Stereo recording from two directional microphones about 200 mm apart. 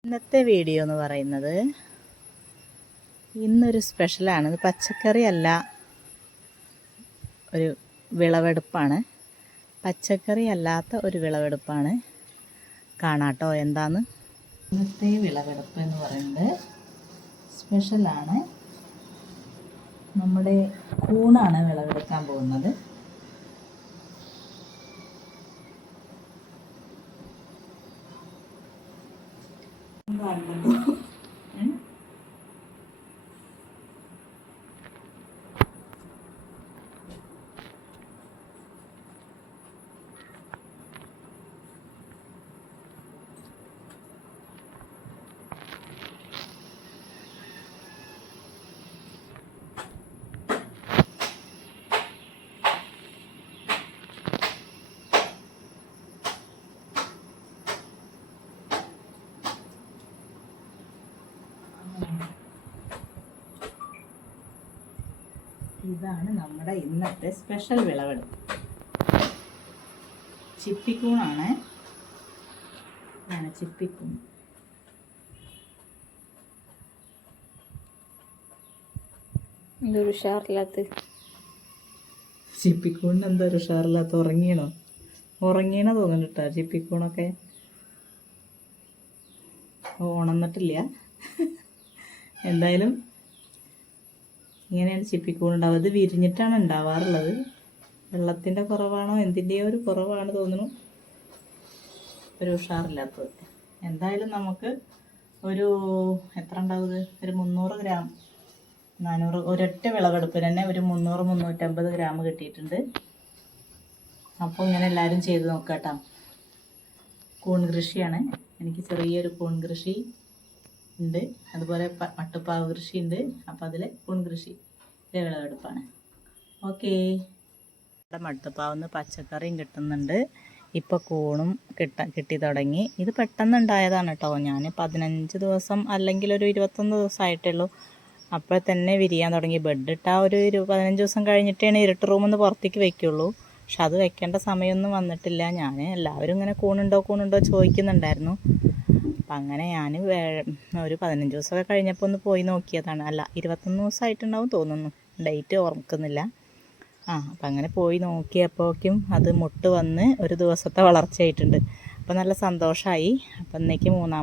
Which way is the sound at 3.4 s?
5° right (ahead or behind).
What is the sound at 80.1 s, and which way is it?
Speech, 20° left (ahead or behind).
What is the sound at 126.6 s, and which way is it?
Speech, 5° left (ahead or behind).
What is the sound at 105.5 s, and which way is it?
Speech, 5° right (ahead or behind).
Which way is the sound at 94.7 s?
45° left (ahead or behind).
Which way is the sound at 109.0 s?
10° right (ahead or behind).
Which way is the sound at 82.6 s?
25° left (ahead or behind).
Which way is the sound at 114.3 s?
5° left (ahead or behind).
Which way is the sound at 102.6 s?
10° left (ahead or behind).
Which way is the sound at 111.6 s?
5° left (ahead or behind).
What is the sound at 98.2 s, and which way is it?
Speech, 50° left (ahead or behind).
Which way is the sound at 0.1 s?
Centre (ahead or behind).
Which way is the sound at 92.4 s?
45° left (ahead or behind).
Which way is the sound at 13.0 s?
5° left (ahead or behind).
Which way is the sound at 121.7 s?
Centre (ahead or behind).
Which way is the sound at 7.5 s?
5° right (ahead or behind).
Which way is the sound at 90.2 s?
35° left (ahead or behind).